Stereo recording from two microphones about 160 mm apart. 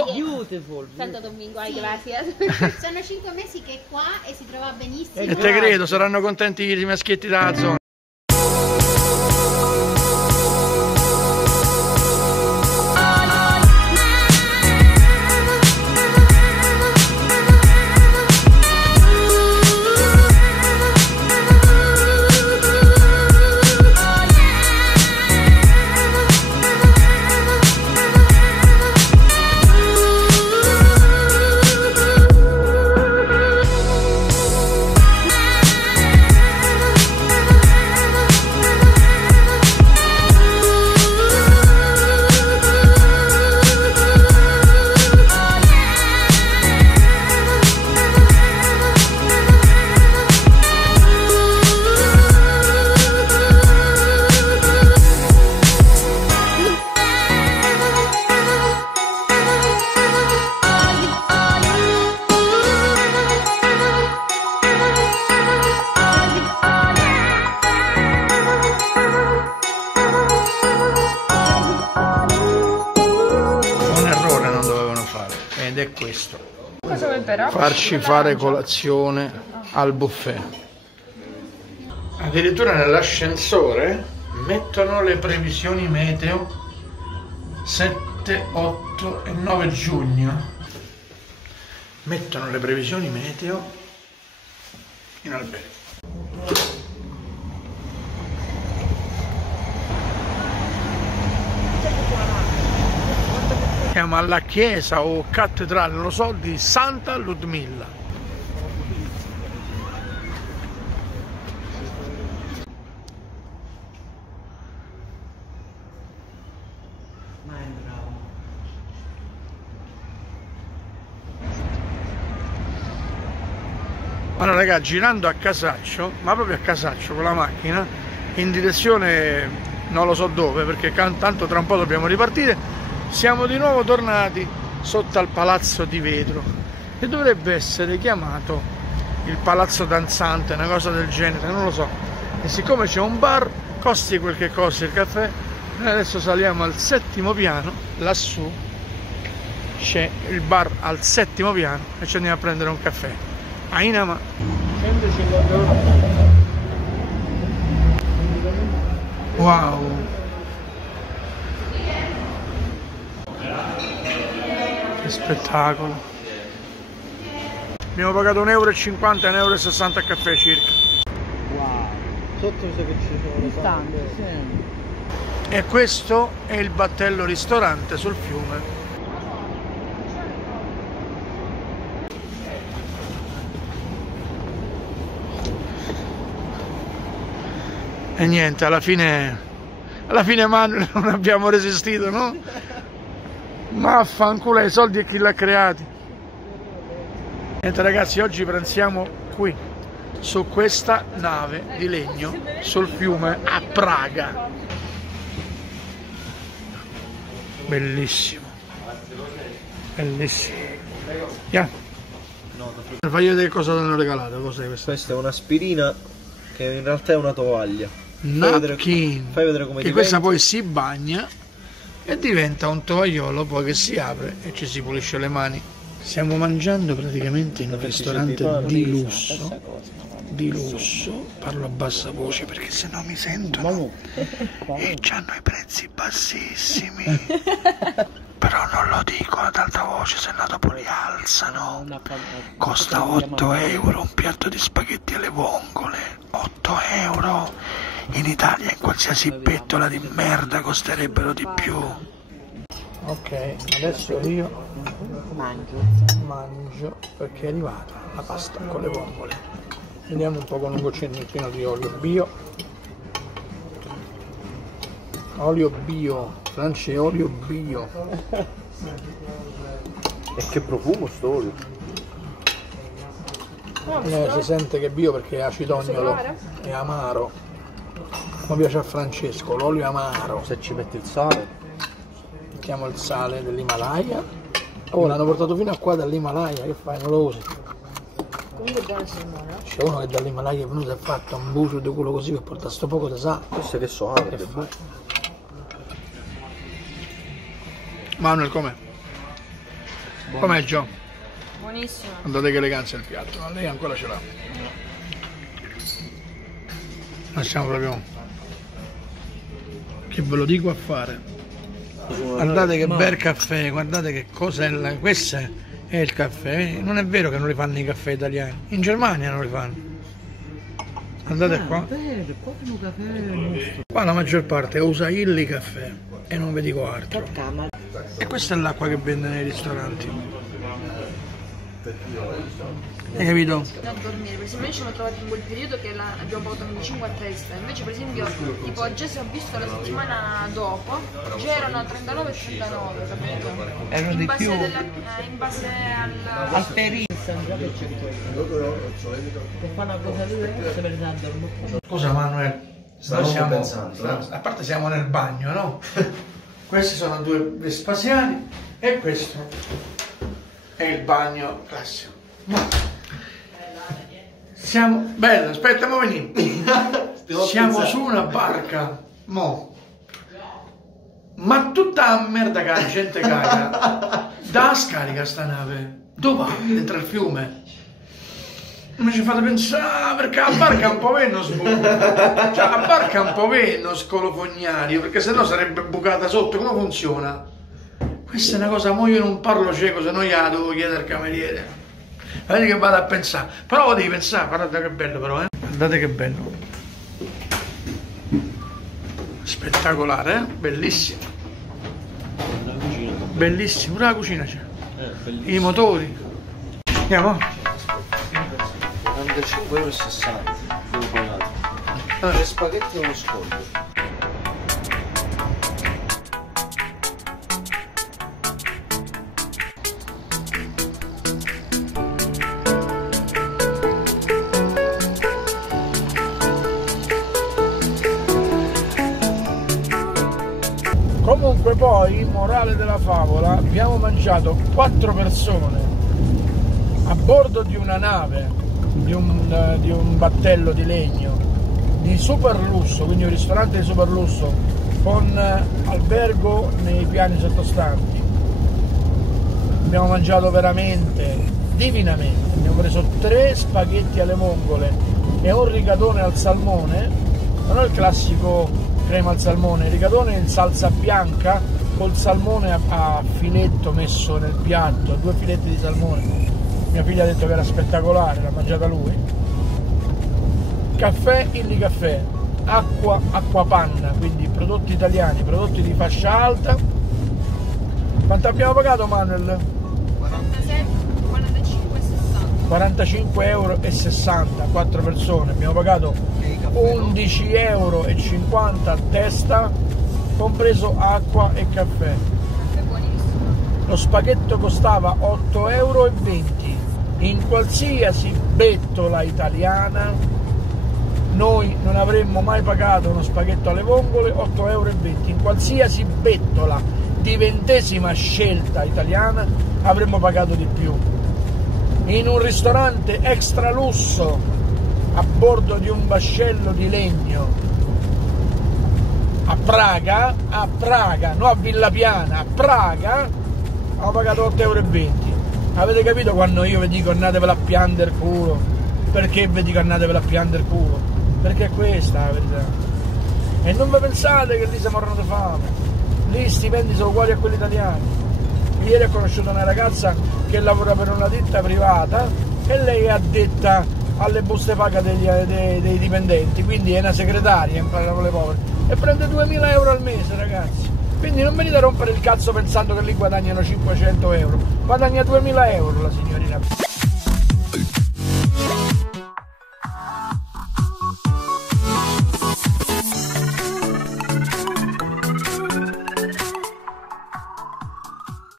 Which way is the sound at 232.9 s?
20° right (ahead or behind).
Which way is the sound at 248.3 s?
30° left (ahead or behind).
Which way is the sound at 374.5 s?
5° left (ahead or behind).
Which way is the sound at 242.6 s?
35° left (ahead or behind).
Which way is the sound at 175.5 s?
5° left (ahead or behind).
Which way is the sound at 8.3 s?
Centre (ahead or behind).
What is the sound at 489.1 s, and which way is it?
Speech, 10° right (ahead or behind).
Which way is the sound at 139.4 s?
10° right (ahead or behind).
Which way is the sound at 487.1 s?
15° right (ahead or behind).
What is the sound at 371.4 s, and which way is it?
Speech, 5° left (ahead or behind).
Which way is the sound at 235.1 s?
35° left (ahead or behind).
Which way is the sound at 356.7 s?
25° left (ahead or behind).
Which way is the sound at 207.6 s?
10° right (ahead or behind).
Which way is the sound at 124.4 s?
5° right (ahead or behind).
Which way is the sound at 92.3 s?
5° right (ahead or behind).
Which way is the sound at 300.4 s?
10° right (ahead or behind).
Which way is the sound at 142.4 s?
25° right (ahead or behind).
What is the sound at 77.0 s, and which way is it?
Speech, centre (ahead or behind).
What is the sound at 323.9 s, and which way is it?
Speech, 5° right (ahead or behind).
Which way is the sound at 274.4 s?
Centre (ahead or behind).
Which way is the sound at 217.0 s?
5° right (ahead or behind).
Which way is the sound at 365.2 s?
5° left (ahead or behind).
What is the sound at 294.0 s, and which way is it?
Speech, 15° left (ahead or behind).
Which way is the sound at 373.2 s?
25° right (ahead or behind).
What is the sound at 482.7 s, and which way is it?
Speech, 15° right (ahead or behind).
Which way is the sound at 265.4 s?
5° right (ahead or behind).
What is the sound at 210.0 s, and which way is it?
Speech, 15° right (ahead or behind).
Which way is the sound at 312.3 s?
Centre (ahead or behind).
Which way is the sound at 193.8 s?
25° right (ahead or behind).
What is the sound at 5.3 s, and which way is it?
A man's voice, 5° right (ahead or behind).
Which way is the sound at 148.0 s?
5° left (ahead or behind).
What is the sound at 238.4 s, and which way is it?
Whispering, 40° left (ahead or behind).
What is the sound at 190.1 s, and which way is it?
A man's voice, 5° right (ahead or behind).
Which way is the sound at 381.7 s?
45° right (ahead or behind).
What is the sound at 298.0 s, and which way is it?
Speech, centre (ahead or behind).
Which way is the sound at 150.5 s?
10° right (ahead or behind).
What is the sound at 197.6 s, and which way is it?
A man's voice, 10° left (ahead or behind).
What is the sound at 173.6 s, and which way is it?
Speech, 60° left (ahead or behind).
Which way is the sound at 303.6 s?
10° left (ahead or behind).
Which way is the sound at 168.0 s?
15° right (ahead or behind).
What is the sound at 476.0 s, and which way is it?
Speech, 15° right (ahead or behind).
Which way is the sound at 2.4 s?
5° right (ahead or behind).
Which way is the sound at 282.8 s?
Centre (ahead or behind).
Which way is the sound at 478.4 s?
15° right (ahead or behind).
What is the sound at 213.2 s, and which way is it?
Speech, 5° left (ahead or behind).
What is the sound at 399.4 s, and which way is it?
Speech, 5° right (ahead or behind).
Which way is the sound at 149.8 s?
10° left (ahead or behind).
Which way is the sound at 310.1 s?
10° left (ahead or behind).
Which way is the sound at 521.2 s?
15° right (ahead or behind).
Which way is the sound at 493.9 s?
15° right (ahead or behind).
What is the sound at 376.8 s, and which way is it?
Speech, 5° left (ahead or behind).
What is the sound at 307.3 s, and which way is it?
Speech, 5° right (ahead or behind).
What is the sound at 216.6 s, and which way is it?
Speech, 15° right (ahead or behind).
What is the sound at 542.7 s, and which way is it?
Speech, 15° right (ahead or behind).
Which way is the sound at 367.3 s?
Centre (ahead or behind).